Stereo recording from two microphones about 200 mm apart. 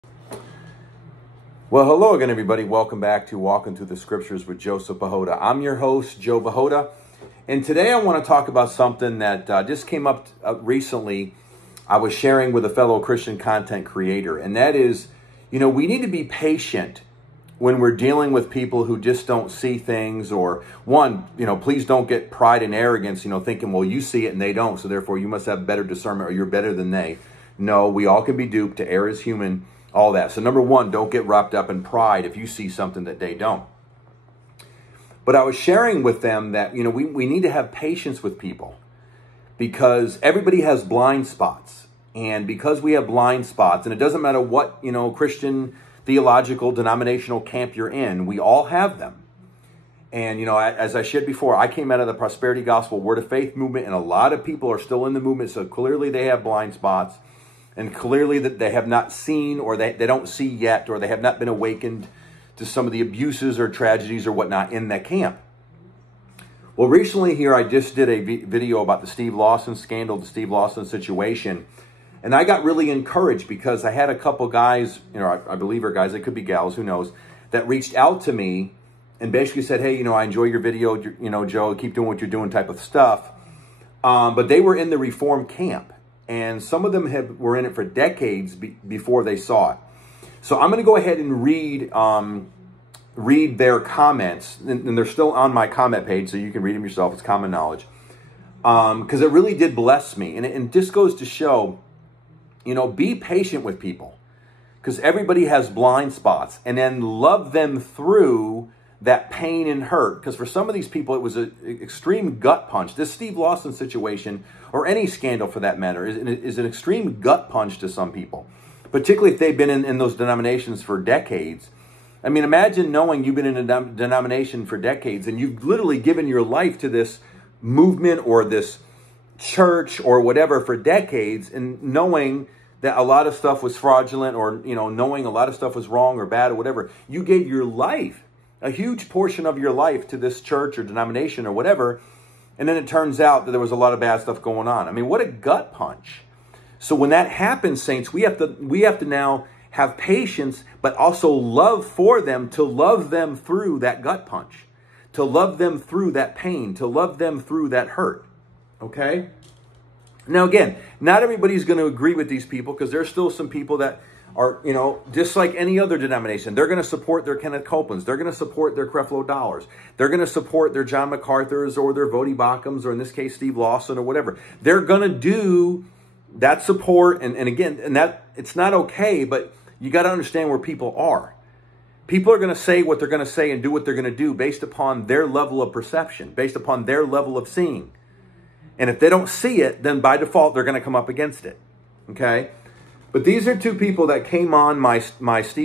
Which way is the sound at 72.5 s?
15° left (ahead or behind).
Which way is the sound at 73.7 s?
5° left (ahead or behind).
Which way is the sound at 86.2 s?
10° left (ahead or behind).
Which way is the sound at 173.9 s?
5° left (ahead or behind).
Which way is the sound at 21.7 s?
5° left (ahead or behind).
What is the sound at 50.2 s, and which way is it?
Speech, 5° left (ahead or behind).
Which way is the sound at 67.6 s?
5° left (ahead or behind).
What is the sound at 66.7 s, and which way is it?
Speech, 15° left (ahead or behind).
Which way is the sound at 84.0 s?
15° left (ahead or behind).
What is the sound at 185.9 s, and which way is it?
Speech, 10° left (ahead or behind).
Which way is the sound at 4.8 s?
5° left (ahead or behind).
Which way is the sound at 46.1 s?
5° left (ahead or behind).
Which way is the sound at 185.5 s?
20° left (ahead or behind).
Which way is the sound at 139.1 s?
5° left (ahead or behind).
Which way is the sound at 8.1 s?
5° left (ahead or behind).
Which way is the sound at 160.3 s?
5° left (ahead or behind).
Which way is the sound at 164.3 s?
20° left (ahead or behind).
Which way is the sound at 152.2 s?
5° left (ahead or behind).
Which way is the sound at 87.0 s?
15° left (ahead or behind).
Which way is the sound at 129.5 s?
5° left (ahead or behind).